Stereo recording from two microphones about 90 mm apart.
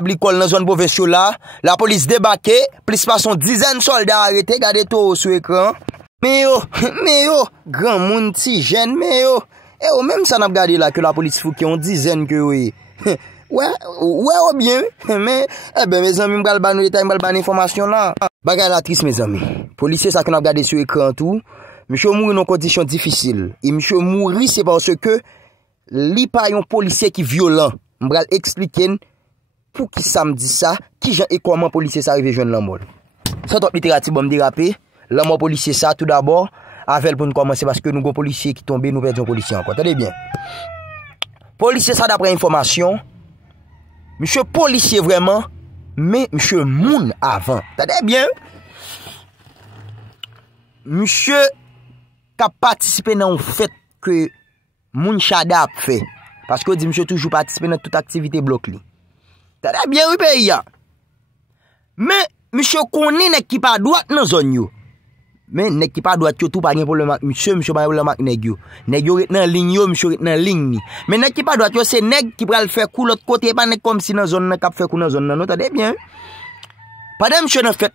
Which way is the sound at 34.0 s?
35° right (ahead or behind).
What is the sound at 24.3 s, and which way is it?
Speech, 55° right (ahead or behind).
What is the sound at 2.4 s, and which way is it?
Speech, 5° left (ahead or behind).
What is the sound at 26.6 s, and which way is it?
Speech, 30° right (ahead or behind).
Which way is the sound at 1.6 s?
Centre (ahead or behind).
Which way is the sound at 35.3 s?
5° left (ahead or behind).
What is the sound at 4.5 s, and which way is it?
Speech, 50° right (ahead or behind).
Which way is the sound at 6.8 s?
20° right (ahead or behind).